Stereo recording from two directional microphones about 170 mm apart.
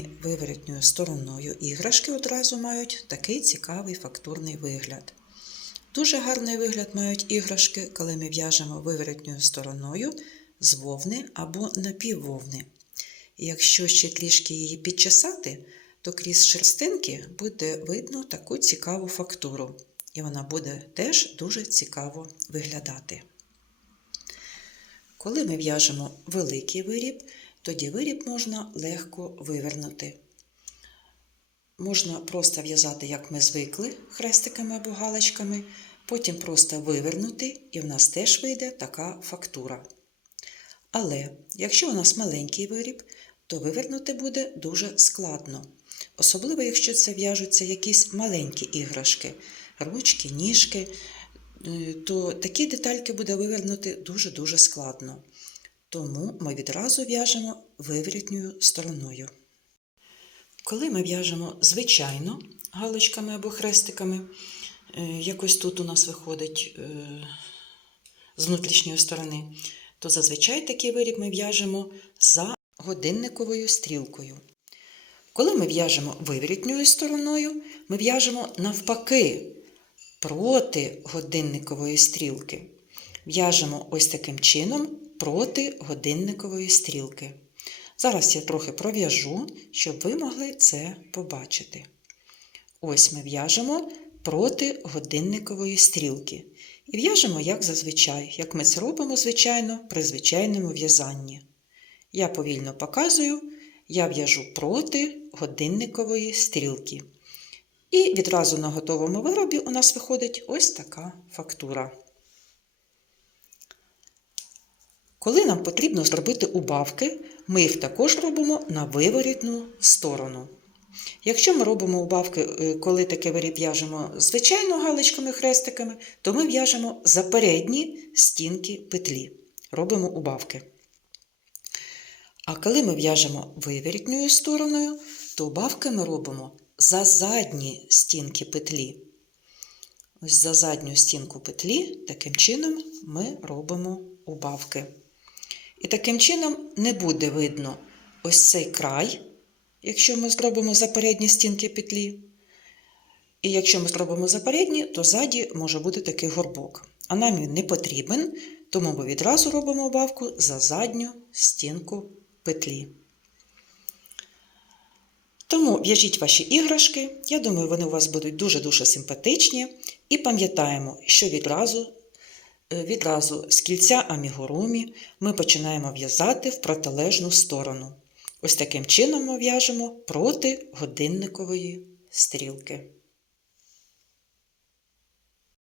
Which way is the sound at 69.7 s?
10° left (ahead or behind).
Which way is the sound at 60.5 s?
15° left (ahead or behind).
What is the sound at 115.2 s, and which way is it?
Speech, 20° left (ahead or behind).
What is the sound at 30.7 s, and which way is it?
Clicking, 25° left (ahead or behind).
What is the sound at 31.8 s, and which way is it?
Speech, 25° left (ahead or behind).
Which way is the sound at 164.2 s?
20° left (ahead or behind).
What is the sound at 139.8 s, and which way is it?
Speech, 15° left (ahead or behind).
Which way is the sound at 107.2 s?
15° left (ahead or behind).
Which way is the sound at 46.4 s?
30° left (ahead or behind).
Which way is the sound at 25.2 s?
30° left (ahead or behind).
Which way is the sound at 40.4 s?
30° left (ahead or behind).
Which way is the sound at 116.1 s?
25° left (ahead or behind).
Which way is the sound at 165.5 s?
20° left (ahead or behind).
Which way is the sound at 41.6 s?
30° left (ahead or behind).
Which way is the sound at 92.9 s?
20° left (ahead or behind).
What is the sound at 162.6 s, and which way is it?
A man's voice, 25° left (ahead or behind).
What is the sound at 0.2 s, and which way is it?
Speech, 35° left (ahead or behind).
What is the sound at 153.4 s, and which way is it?
Speech, 25° left (ahead or behind).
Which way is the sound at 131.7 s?
25° left (ahead or behind).